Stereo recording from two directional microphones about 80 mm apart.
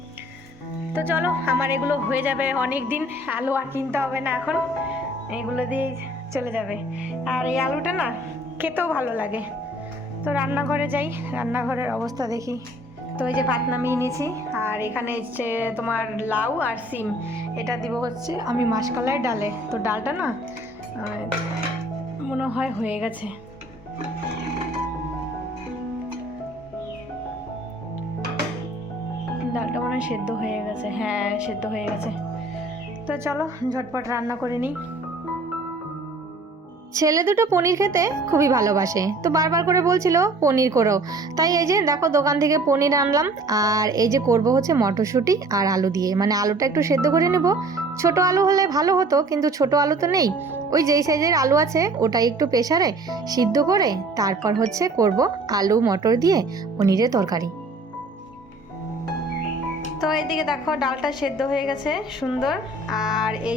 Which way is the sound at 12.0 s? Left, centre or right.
Right.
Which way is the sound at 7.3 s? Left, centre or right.
Centre.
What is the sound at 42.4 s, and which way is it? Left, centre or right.
A woman's voice, right.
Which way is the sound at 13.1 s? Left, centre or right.
Right.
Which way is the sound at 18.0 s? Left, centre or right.
Right.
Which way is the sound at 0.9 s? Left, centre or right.
Right.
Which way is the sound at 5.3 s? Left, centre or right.
Centre.